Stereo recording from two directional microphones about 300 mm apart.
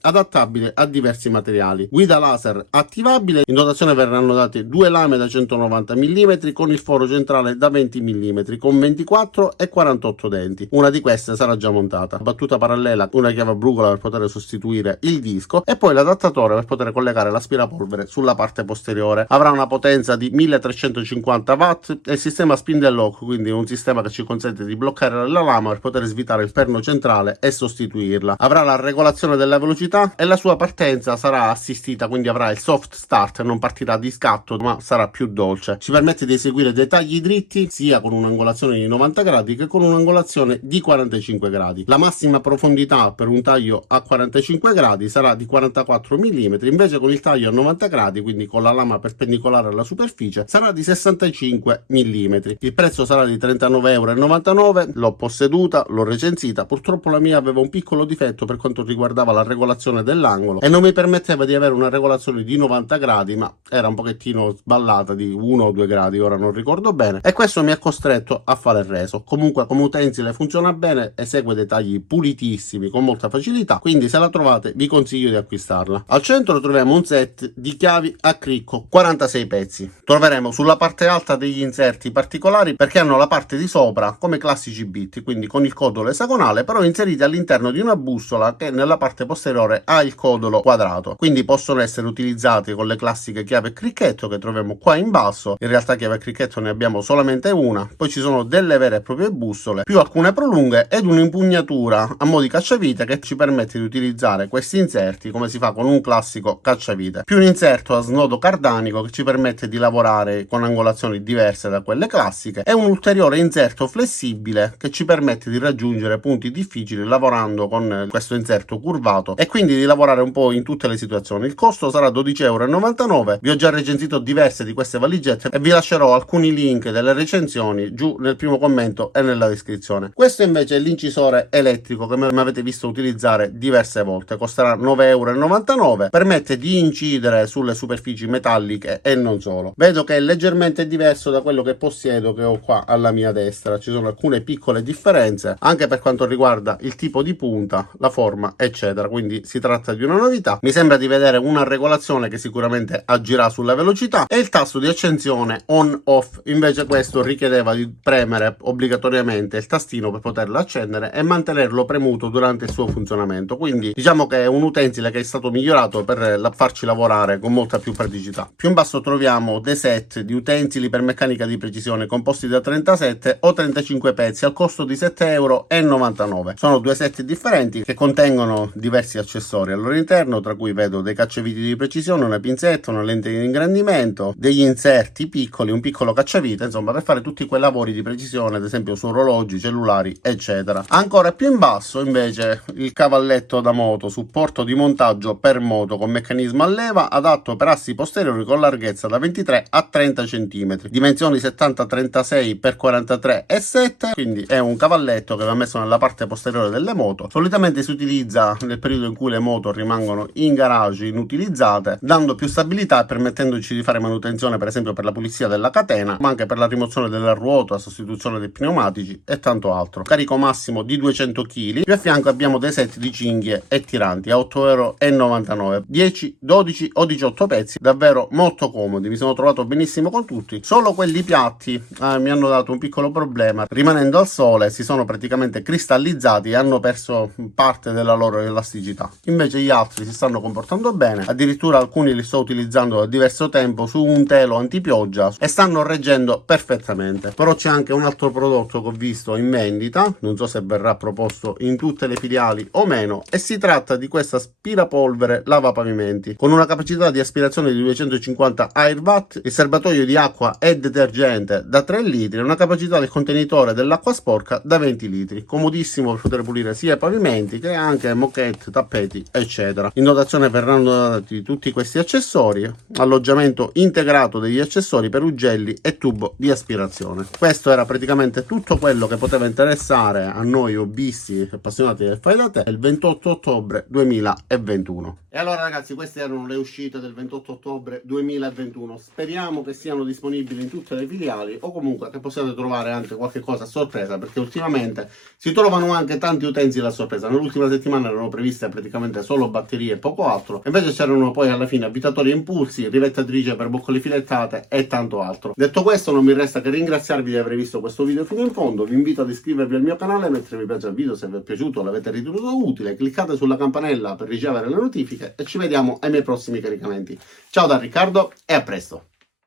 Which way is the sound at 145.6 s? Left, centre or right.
Centre.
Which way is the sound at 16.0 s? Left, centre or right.
Centre.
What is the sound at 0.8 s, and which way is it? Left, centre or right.
Speech, left.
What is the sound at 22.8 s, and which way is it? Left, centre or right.
A man's voice, centre.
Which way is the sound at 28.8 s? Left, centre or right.
Centre.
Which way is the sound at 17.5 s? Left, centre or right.
Centre.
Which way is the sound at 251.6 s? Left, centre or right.
Centre.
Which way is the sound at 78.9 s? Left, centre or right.
Centre.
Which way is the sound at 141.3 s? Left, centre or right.
Left.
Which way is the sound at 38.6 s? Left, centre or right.
Centre.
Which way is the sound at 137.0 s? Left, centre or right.
Centre.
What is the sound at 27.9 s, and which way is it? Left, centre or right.
Speech, centre.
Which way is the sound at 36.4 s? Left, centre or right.
Centre.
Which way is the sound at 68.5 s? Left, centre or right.
Left.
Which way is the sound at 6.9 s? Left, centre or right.
Centre.